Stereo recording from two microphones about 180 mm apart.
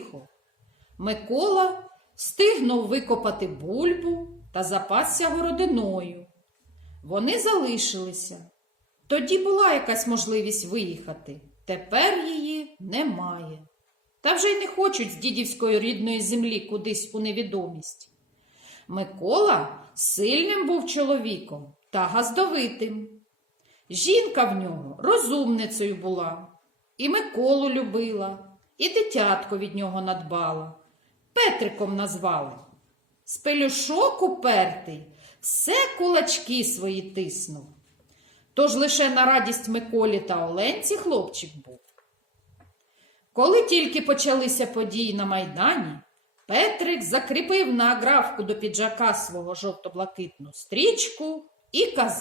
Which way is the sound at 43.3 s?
35° right (ahead or behind).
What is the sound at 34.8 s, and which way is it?
A woman's voice, 35° right (ahead or behind).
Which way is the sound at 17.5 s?
35° right (ahead or behind).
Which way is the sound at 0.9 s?
35° right (ahead or behind).